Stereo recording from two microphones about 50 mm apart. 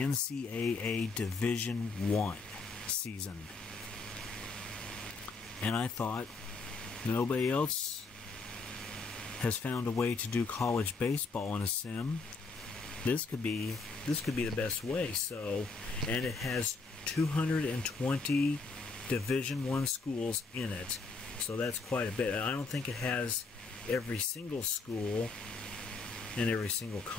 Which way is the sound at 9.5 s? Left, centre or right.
Left.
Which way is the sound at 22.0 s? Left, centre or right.
Left.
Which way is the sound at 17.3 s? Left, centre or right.
Left.